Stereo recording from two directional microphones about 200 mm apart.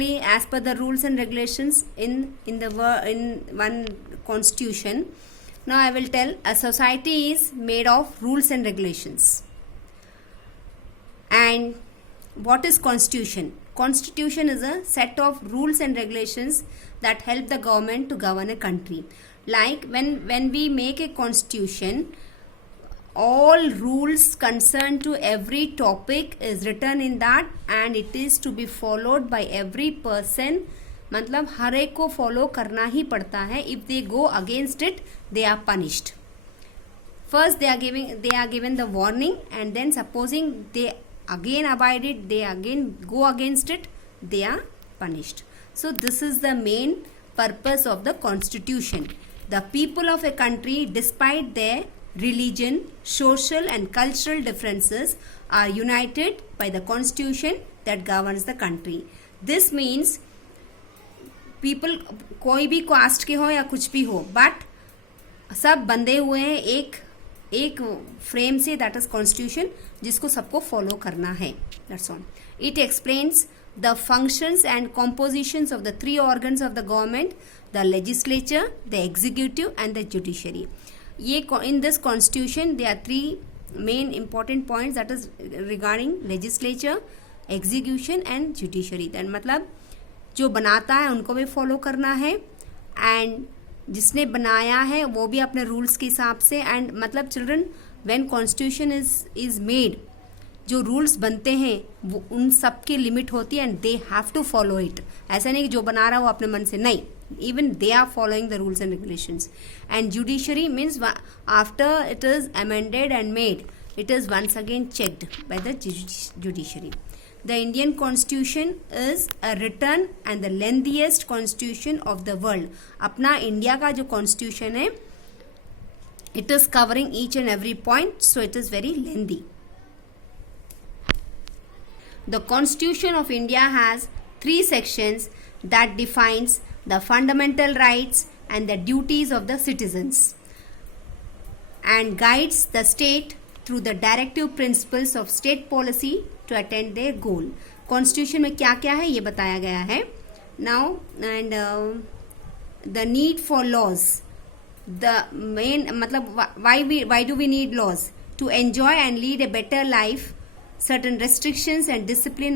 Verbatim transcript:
be as per the rules and regulations in in the in one constitution. Now I will tell, a society is made of rules and regulations. And what is constitution? Constitution is a set of rules and regulations that help the government to govern a country. Like when when we make a constitution, all rules concerned to every topic is written in that, and it is to be followed by every person. मतलब हर एक को follow करना ही पड़ता है. If they go against it, they are punished. First they are giving they are given the warning, and then supposing they again abide it, they again go against it, they are punished. So this is the main purpose of the constitution. The people of a country, despite their religion, social and cultural differences, are united by the constitution that governs the country. This means people कोई भी cast के हो या कुछ भी हो, but सब बंधे हुए हैं एक एक फ्रेम से, दैट इज कॉन्स्टिट्यूशन, जिसको सबको फॉलो करना है. That's all. It explains the functions and compositions of the three organs of the government, the legislature, the executive and the judiciary. ये in this constitution they are three main important points, that is regarding legislature, execution and judiciary. That मतलब जो बनाता है उनको भी follow करना है, and जिसने बनाया है वो भी अपने रूल्स के हिसाब से. एंड मतलब children, when constitution is is made, जो रूल्स बनते हैं वो उन सब की लिमिट होती है, and they have to follow it. ऐसा नहीं कि जो बना रहा है वो अपने मन से, नहीं, even they are following the rules and regulations. And judiciary means after it is amended and made, it is once again checked by the judiciary. The Indian Constitution is a written and the lengthiest constitution of the world. अपना India का जो constitution है, it is covering each and every point, so it is very lengthy. The Constitution of India has three sections that defines the fundamental rights and the duties of the citizens and guides the state through the directive principles of state policy to attain their goal. Constitution में क्या क्या है ये बताया गया है. Now and uh, the need for laws, the main मतलब why we why do we need laws? To enjoy and lead a better life. Certain restrictions and discipline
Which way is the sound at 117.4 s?
90° left.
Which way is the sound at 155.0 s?
50° left (ahead or behind).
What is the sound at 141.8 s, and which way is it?
A woman's voice, 55° left (ahead or behind).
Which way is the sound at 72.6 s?
55° left (ahead or behind).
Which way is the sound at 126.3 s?
90° left.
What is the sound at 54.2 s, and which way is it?
A woman's voice, 80° left.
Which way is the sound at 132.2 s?
50° left (ahead or behind).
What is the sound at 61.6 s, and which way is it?
A woman's voice, 55° left (ahead or behind).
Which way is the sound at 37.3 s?
55° left (ahead or behind).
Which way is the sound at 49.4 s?
55° left (ahead or behind).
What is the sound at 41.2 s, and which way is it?
A woman's voice, 90° left.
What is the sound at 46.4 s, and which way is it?
A woman's voice, 60° left (ahead or behind).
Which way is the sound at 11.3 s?
55° left (ahead or behind).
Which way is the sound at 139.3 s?
50° left (ahead or behind).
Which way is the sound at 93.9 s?
90° left.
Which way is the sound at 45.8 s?
55° left (ahead or behind).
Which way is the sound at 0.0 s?
55° left (ahead or behind).